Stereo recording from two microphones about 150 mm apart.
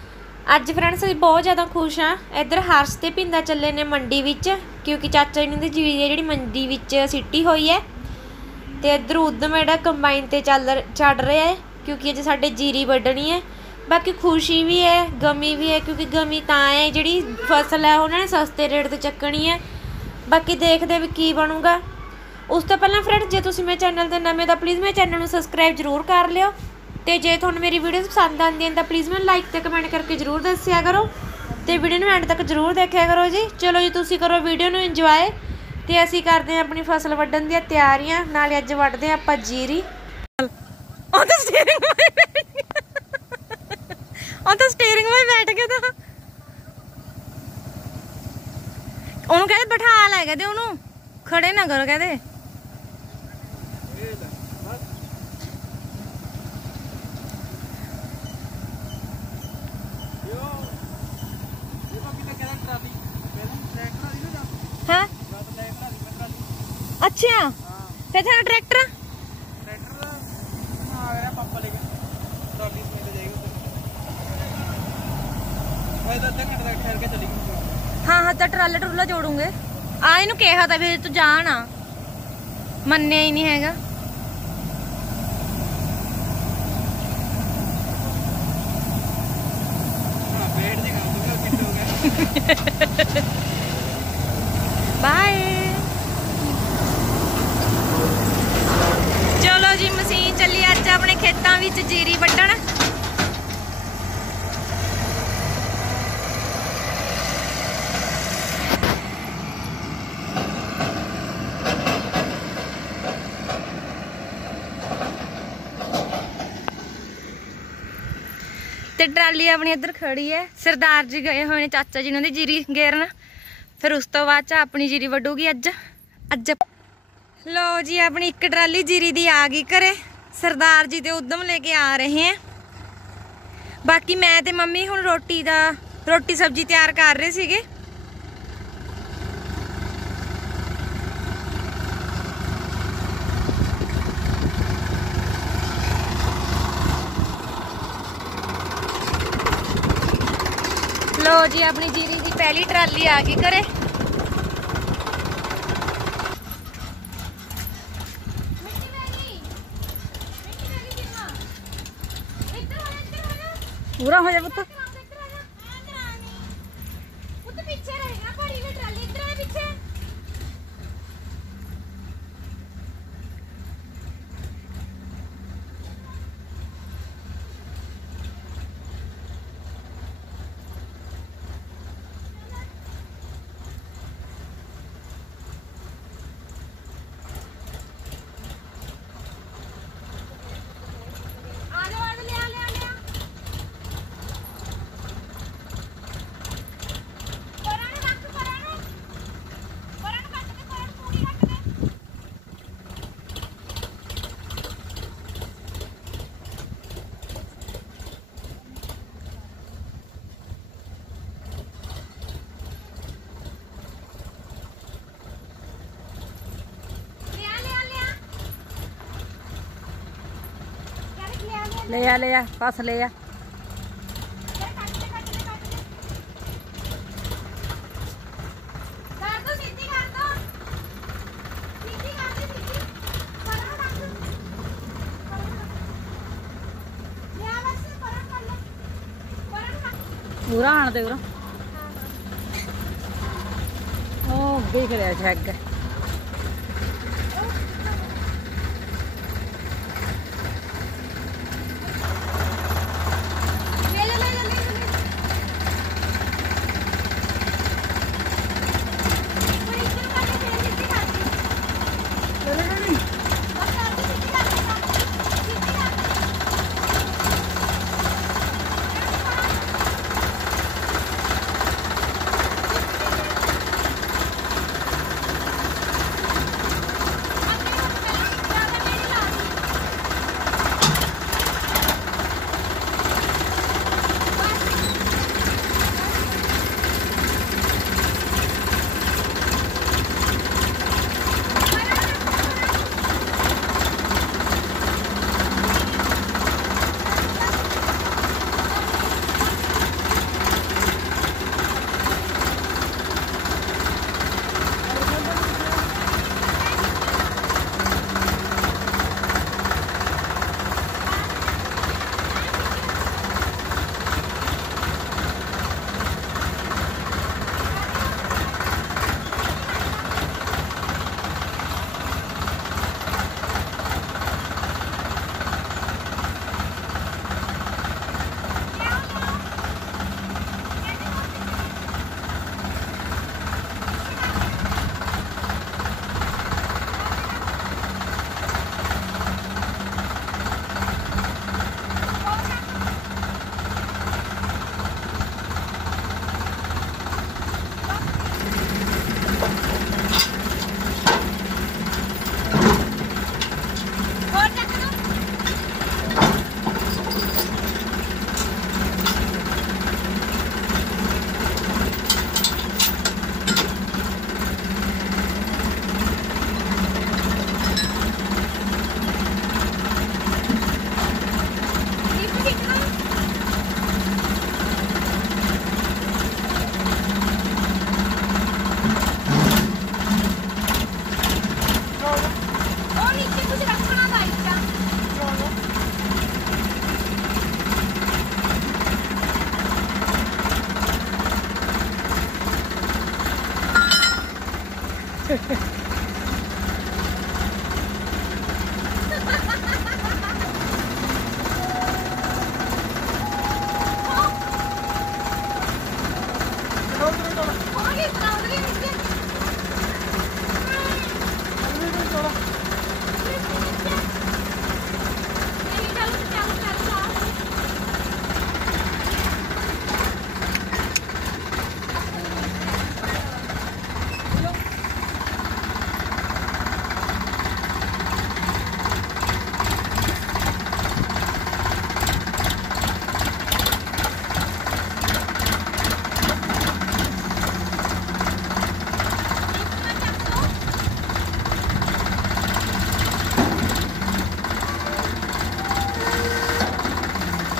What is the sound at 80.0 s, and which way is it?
A woman's voice, 10° right (ahead or behind).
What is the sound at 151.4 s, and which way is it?
Speech, 30° right (ahead or behind).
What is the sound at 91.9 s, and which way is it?
Vehicle, centre (ahead or behind).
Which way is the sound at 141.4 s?
Centre (ahead or behind).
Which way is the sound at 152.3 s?
10° right (ahead or behind).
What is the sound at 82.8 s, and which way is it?
A woman's voice, 5° right (ahead or behind).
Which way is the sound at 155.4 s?
Centre (ahead or behind).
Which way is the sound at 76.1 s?
50° right (ahead or behind).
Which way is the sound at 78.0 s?
20° right (ahead or behind).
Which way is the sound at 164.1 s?
20° right (ahead or behind).